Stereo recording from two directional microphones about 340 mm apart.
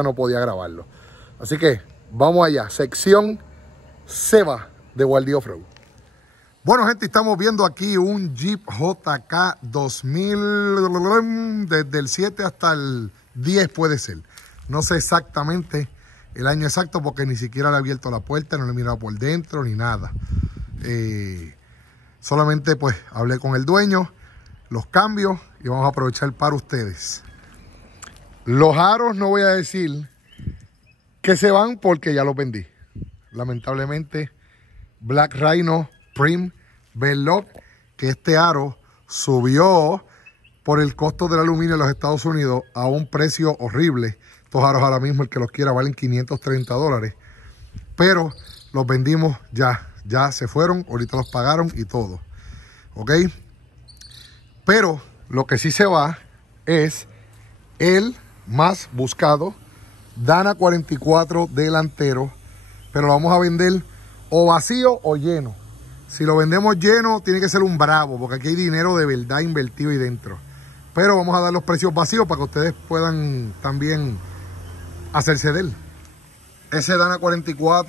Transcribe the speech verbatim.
no podía grabarlo. Así que vamos allá, sección Seba de Guardia Offroad. Bueno, gente, estamos viendo aquí un Jeep J K dos mil, desde el siete hasta el diez puede ser. No sé exactamente el año exacto porque ni siquiera le he abierto la puerta, no le he mirado por dentro ni nada. Eh, solamente pues hablé con el dueño, los cambios y vamos a aprovechar para ustedes. Los aros no voy a decir que se van porque ya los vendí. Lamentablemente, Black Rhino Prim Belloc, que este aro subió por el costo del aluminio en los Estados Unidos a un precio horrible. Estos aros ahora mismo, el que los quiera, valen quinientos treinta dólares. Pero los vendimos ya, ya se fueron, ahorita los pagaron y todo. ¿Ok? Pero lo que sí se va es el más buscado Dana cuarenta y cuatro delantero, pero lo vamos a vender o vacío o lleno. Si lo vendemos lleno, tiene que ser un bravo, porque aquí hay dinero de verdad invertido ahí dentro. Pero vamos a dar los precios vacíos para que ustedes puedan también hacerse de él. Ese Dana cuarenta y cuatro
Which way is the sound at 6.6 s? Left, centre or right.
Centre.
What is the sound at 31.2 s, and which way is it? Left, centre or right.
Speech, centre.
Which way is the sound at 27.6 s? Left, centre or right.
Centre.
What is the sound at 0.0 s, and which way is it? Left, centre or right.
Speech, centre.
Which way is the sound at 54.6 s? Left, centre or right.
Centre.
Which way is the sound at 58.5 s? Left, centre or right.
Centre.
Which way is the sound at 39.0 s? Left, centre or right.
Centre.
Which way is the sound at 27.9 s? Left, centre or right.
Centre.